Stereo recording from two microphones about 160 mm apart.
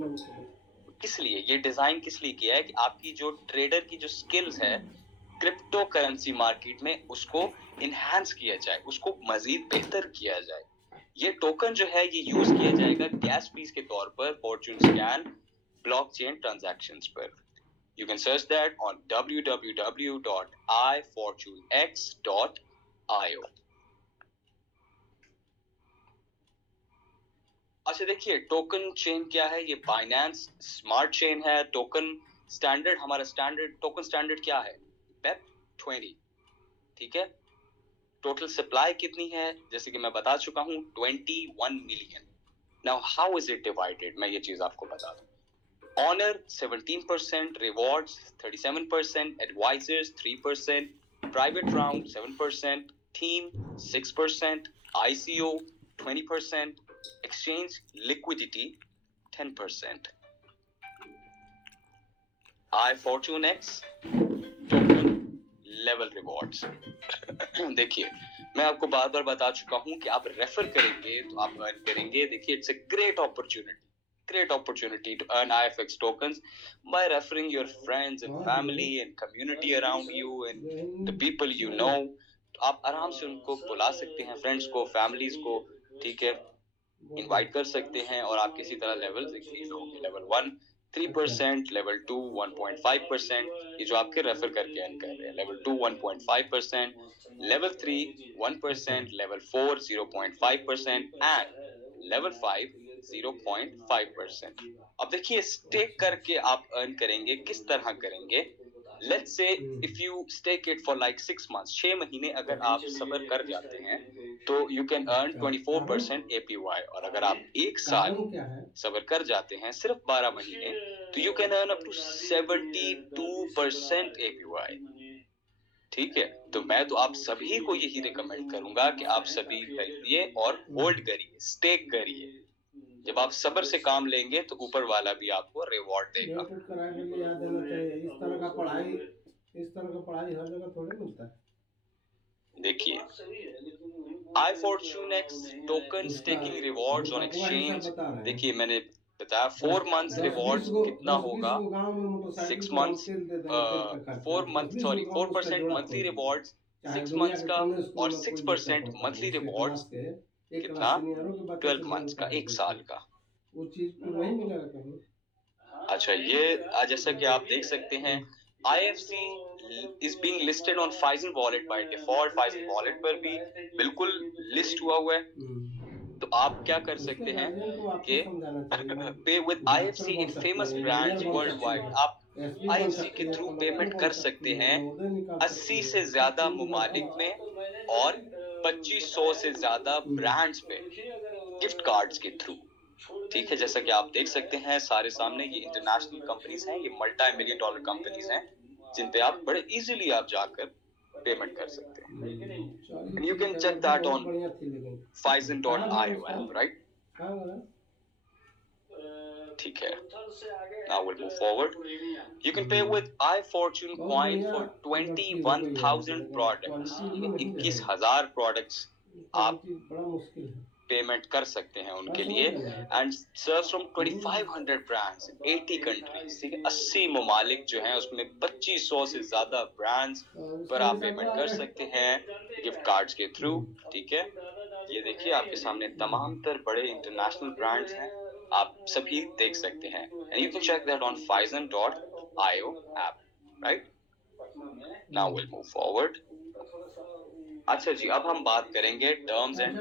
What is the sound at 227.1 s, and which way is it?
A man's voice, 25° left (ahead or behind).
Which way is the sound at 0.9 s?
25° left (ahead or behind).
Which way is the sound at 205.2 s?
25° left (ahead or behind).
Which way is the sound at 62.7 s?
30° left (ahead or behind).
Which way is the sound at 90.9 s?
25° left (ahead or behind).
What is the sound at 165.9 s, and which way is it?
Speech, 30° left (ahead or behind).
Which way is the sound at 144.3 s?
25° left (ahead or behind).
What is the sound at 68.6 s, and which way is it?
A man's voice, 25° left (ahead or behind).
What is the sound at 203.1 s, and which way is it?
Speech, 25° left (ahead or behind).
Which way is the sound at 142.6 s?
30° left (ahead or behind).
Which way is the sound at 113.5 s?
25° left (ahead or behind).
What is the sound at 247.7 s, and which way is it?
A man's voice, 25° left (ahead or behind).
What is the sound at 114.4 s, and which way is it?
Speech, 25° left (ahead or behind).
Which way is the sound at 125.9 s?
25° left (ahead or behind).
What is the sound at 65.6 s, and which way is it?
Speech, 25° left (ahead or behind).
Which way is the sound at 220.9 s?
25° left (ahead or behind).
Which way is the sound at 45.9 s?
30° left (ahead or behind).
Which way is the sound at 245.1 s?
25° left (ahead or behind).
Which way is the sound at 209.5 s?
25° left (ahead or behind).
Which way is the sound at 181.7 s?
30° left (ahead or behind).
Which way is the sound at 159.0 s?
25° left (ahead or behind).